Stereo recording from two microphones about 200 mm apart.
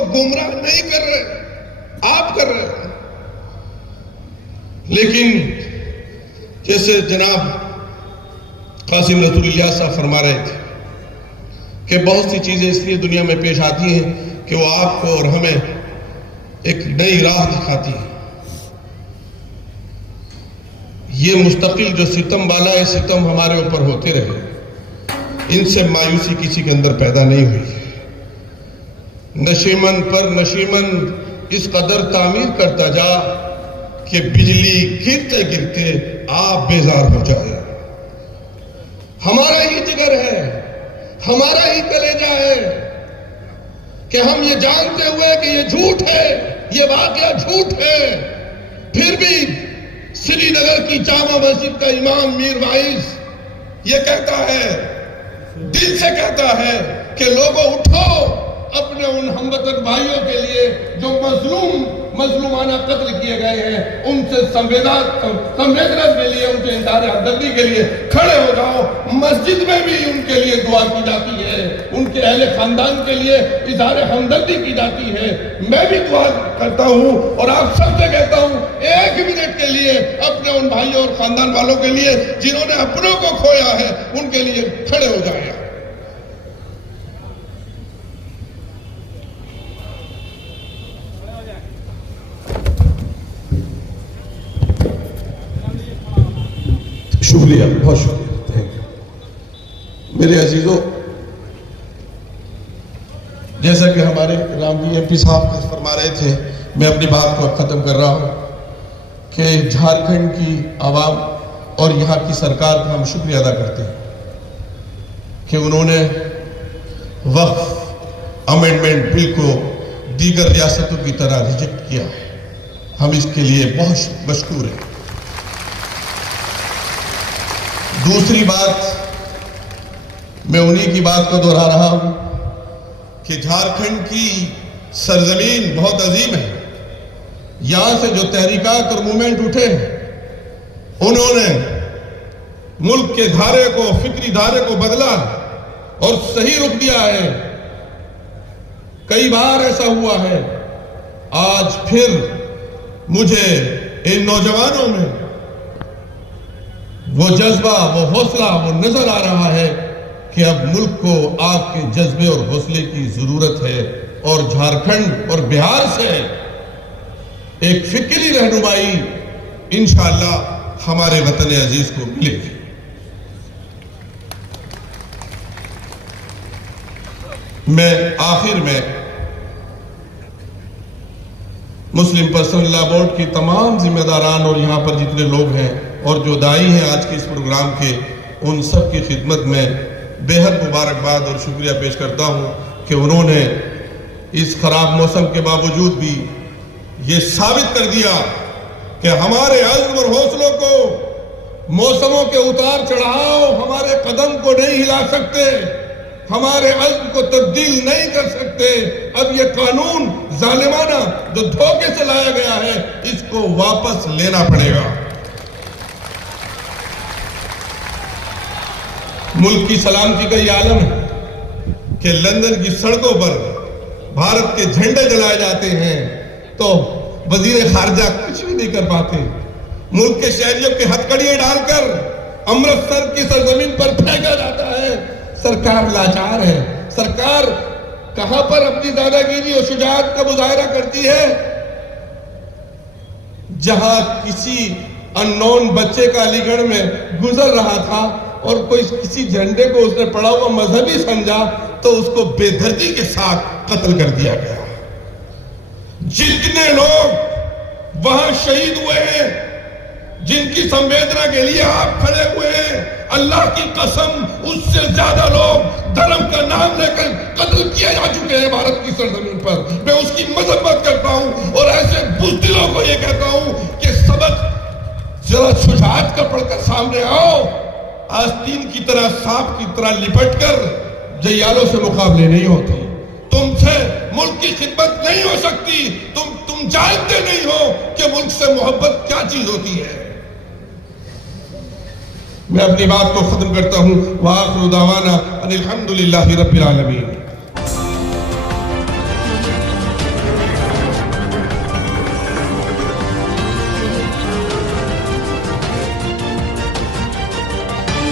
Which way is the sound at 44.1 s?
50° left (ahead or behind).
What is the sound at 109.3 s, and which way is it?
A man's voice, 25° left (ahead or behind).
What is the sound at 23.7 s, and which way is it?
A man's voice, 45° left (ahead or behind).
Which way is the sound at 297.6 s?
Centre (ahead or behind).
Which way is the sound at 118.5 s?
20° left (ahead or behind).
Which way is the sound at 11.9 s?
45° left (ahead or behind).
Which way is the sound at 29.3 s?
50° left (ahead or behind).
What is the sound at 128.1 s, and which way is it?
A man's voice, 20° left (ahead or behind).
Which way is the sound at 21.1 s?
45° left (ahead or behind).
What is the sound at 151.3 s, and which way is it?
A man's voice, 15° left (ahead or behind).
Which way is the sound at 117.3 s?
20° left (ahead or behind).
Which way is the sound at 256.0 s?
10° left (ahead or behind).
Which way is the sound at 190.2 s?
15° left (ahead or behind).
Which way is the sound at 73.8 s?
35° left (ahead or behind).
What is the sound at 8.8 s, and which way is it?
A man's voice, 45° left (ahead or behind).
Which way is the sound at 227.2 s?
15° left (ahead or behind).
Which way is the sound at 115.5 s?
20° left (ahead or behind).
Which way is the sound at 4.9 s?
45° left (ahead or behind).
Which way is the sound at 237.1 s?
10° left (ahead or behind).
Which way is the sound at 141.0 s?
20° left (ahead or behind).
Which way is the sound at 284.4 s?
10° left (ahead or behind).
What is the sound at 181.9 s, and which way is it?
A man's voice, 15° left (ahead or behind).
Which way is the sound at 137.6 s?
20° left (ahead or behind).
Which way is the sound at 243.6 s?
15° left (ahead or behind).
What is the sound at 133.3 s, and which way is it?
A man's voice, 20° left (ahead or behind).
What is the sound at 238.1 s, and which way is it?
A man's voice, 5° left (ahead or behind).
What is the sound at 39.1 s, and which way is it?
A man's voice, 50° left (ahead or behind).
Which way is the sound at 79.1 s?
40° left (ahead or behind).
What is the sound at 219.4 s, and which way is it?
A man's voice, 10° left (ahead or behind).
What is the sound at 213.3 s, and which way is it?
A man's voice, 15° left (ahead or behind).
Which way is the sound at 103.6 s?
10° left (ahead or behind).